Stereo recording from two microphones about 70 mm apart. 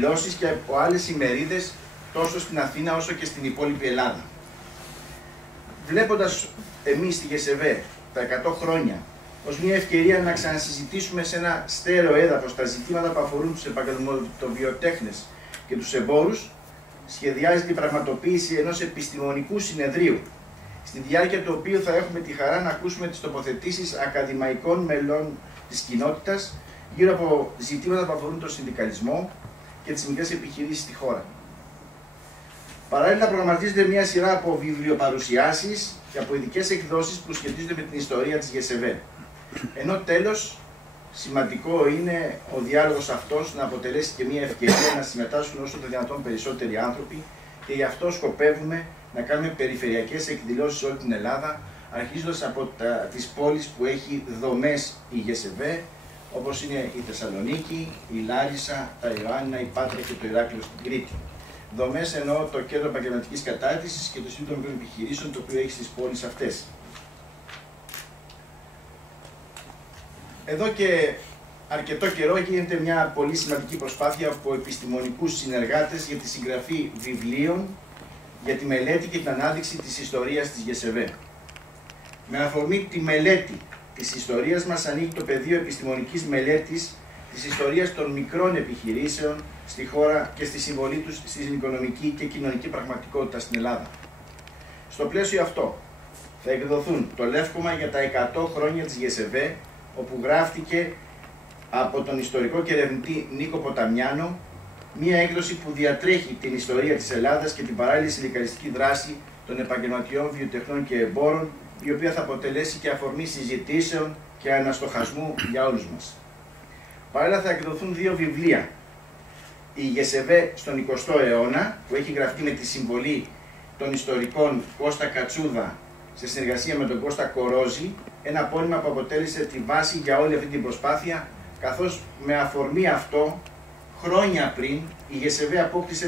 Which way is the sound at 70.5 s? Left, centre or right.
Centre.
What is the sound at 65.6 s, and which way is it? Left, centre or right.
Speech, centre.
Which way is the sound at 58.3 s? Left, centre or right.
Centre.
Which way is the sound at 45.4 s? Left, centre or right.
Centre.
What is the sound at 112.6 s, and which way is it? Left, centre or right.
Speech, centre.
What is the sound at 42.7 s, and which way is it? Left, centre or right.
Speech, centre.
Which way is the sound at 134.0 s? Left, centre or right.
Centre.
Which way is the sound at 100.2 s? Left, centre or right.
Centre.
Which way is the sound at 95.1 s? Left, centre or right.
Centre.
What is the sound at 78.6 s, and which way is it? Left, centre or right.
Speech, centre.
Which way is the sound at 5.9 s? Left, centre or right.
Centre.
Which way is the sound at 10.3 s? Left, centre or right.
Centre.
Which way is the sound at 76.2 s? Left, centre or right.
Centre.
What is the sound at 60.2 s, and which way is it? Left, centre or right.
Speech, centre.